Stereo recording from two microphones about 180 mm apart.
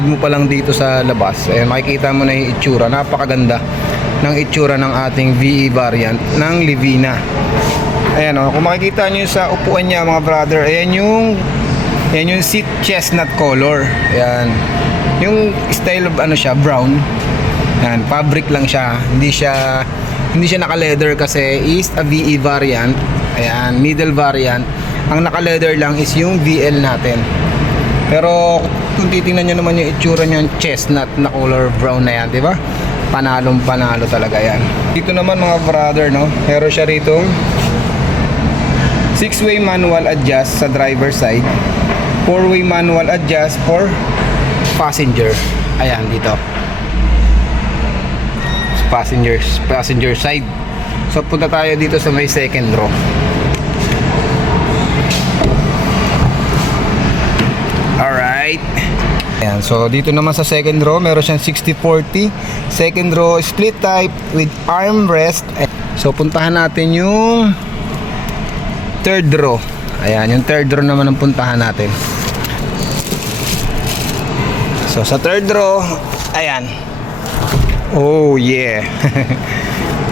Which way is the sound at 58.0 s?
5° right (ahead or behind).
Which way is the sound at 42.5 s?
5° right (ahead or behind).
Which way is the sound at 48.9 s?
5° right (ahead or behind).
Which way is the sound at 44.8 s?
5° right (ahead or behind).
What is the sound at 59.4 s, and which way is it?
Speech, 20° right (ahead or behind).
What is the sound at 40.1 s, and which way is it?
Speech, 5° right (ahead or behind).